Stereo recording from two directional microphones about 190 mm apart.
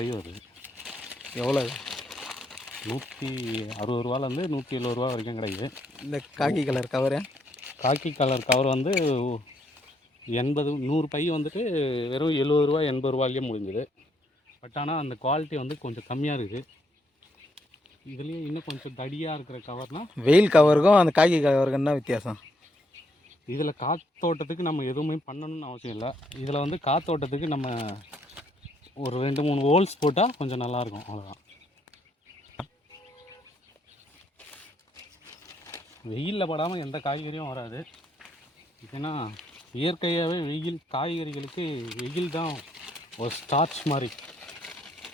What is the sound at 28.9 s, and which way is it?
Speech, 30° left (ahead or behind).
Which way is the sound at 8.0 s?
35° left (ahead or behind).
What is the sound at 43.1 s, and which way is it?
Speech, 35° left (ahead or behind).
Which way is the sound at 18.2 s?
35° left (ahead or behind).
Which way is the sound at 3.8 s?
25° left (ahead or behind).